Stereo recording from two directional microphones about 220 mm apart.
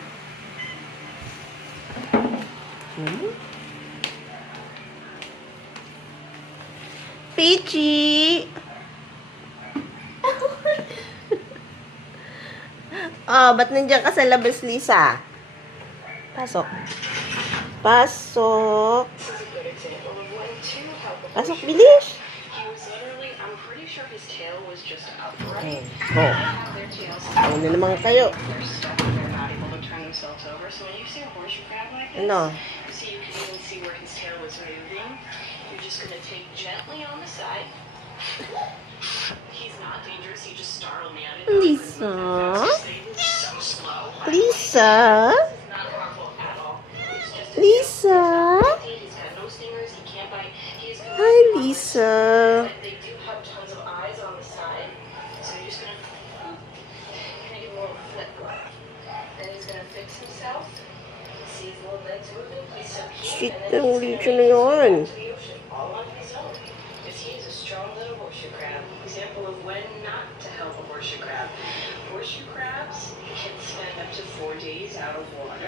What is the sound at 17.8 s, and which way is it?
Speech, 15° right (ahead or behind).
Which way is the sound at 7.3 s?
Centre (ahead or behind).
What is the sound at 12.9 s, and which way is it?
A woman's voice, centre (ahead or behind).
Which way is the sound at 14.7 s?
15° right (ahead or behind).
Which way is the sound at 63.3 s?
5° right (ahead or behind).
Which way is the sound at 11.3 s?
Centre (ahead or behind).